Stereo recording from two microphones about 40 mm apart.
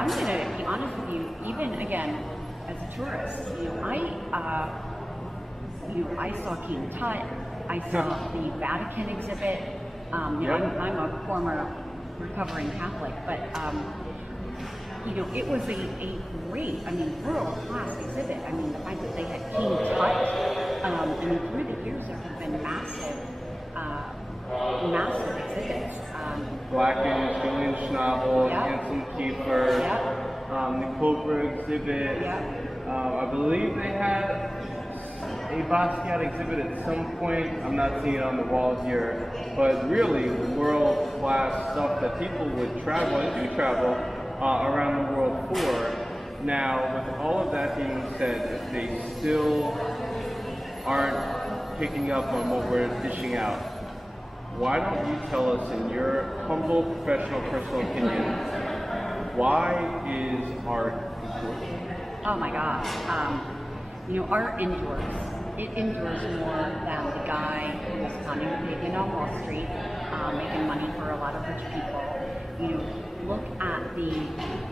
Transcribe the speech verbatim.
I'm going to be honest with you, even again, as a tourist, you know, I, uh, you know, I saw King Tut, I saw the Vatican exhibit. Um, you know, I'm, I'm a former recovering Catholic, but um, you know, it was a, a great, I mean, world-class exhibit. I mean, the fact that they had King Tut, um, and through the years there have been massive, uh, massive exhibits. Um, Blackish, Julian Schnabel, yeah. Anselm Kiefer, yeah. um, the Cobra exhibit. Yeah. Uh, I believe they had a Basquiat exhibit at some point. I'm not seeing it on the walls here, but really world-class stuff that people would travel and do travel uh, around the world for. Now, with all of that being said, if they still aren't picking up on what we're dishing out, why don't you tell us, in your humble, professional, personal opinion, why is art important? Oh my gosh. Um, you know, art endures. It endures more than the guy who was pounding the pavement on Wall Street, um, making money for a lot of rich people. You know, look at the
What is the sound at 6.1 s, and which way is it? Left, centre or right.
A woman's voice, right.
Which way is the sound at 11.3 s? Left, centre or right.
Centre.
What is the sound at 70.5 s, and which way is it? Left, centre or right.
Speech, centre.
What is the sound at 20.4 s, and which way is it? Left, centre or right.
Music, centre.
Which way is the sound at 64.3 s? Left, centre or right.
Right.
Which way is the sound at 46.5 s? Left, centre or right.
Right.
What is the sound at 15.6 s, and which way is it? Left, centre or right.
Speech, centre.